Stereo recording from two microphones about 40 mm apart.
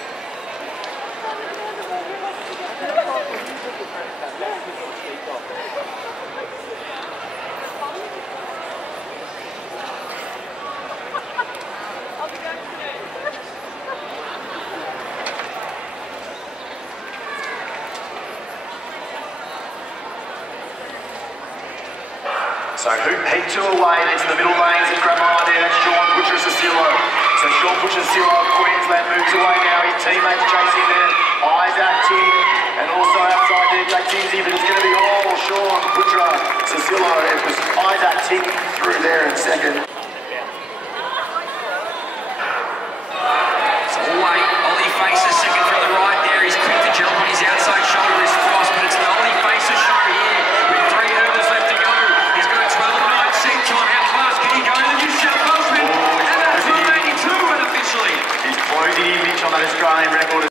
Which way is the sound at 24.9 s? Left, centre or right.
Centre.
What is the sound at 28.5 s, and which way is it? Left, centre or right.
A man's voice, centre.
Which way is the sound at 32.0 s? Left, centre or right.
Right.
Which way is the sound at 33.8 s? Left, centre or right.
Centre.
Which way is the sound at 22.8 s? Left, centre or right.
Centre.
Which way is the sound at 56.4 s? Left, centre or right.
Centre.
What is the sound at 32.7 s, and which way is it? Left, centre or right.
Speech, centre.